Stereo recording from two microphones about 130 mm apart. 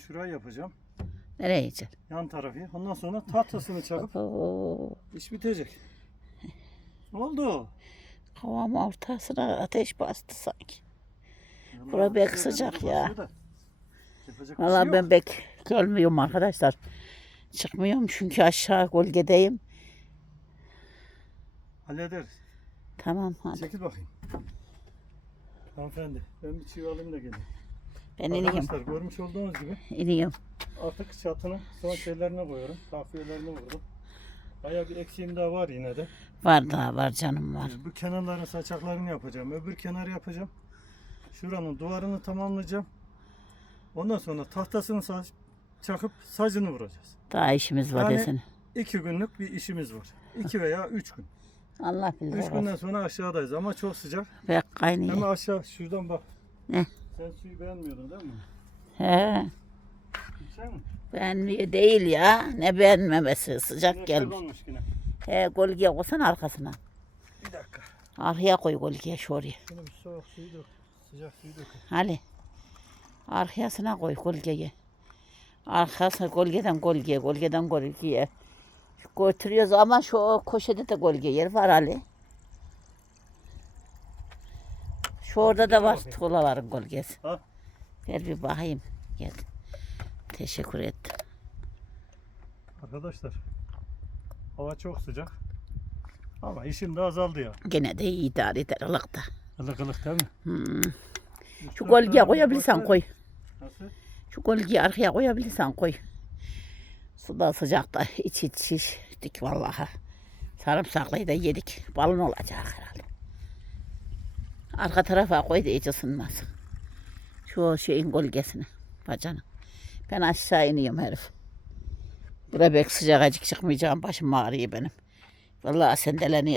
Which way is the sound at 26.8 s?
5° right (ahead or behind).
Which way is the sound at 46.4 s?
20° right (ahead or behind).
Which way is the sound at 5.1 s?
50° right (ahead or behind).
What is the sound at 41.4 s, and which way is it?
Speech, 35° right (ahead or behind).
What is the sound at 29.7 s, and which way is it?
Speech, 10° left (ahead or behind).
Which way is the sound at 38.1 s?
20° right (ahead or behind).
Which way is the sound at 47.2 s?
10° left (ahead or behind).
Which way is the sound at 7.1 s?
40° right (ahead or behind).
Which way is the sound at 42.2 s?
30° right (ahead or behind).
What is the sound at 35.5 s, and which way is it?
Speech, 90° right.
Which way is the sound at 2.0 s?
20° right (ahead or behind).